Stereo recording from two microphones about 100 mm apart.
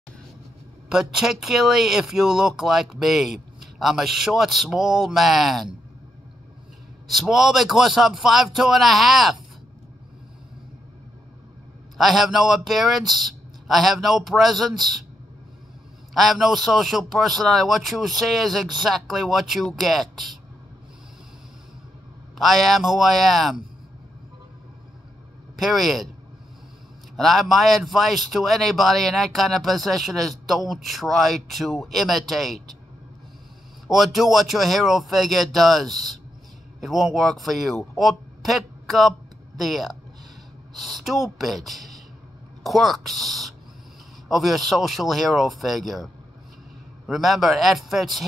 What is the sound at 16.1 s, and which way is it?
Speech, centre (ahead or behind).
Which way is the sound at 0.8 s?
5° right (ahead or behind).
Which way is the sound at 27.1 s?
Centre (ahead or behind).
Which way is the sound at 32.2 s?
Centre (ahead or behind).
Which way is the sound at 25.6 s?
Centre (ahead or behind).